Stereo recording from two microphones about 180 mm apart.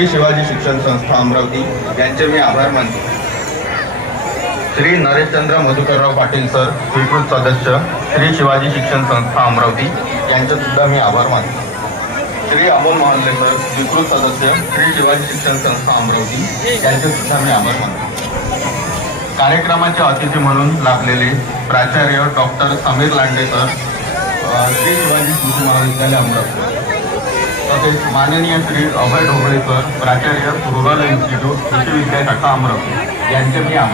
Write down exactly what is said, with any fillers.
शिवाजी शिक्षण संस्था अमरावती यांचे मी आभार मानतो। श्री नरेशचंद्र मधुकरराव पाटील सर, स्वीकृत सदस्य श्री शिवाजी शिक्षण संस्था अमरावती यांचे सुद्धा मी आभार मानतो। श्री अमोल मोहनले सर, स्वीकृत सदस्य श्री शिवाजी शिक्षण संस्था अमरावती यांचे सुद्धा मी आभार मानतो। कार्यक्रमाचे अतिथी म्हणून लाभलेले प्राचार्य डॉक्टर समीर लांडे सर, श्री शिवाजी कृषी महाविद्यालय अमरावती, तसेच माननीय श्री अभय ढोबळे सर, प्राचार्य रुरल इन्स्टिट्यूट कृषी विद्याशाखा अमरावती यांचे मी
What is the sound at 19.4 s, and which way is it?
A man's voice, 20° left (ahead or behind).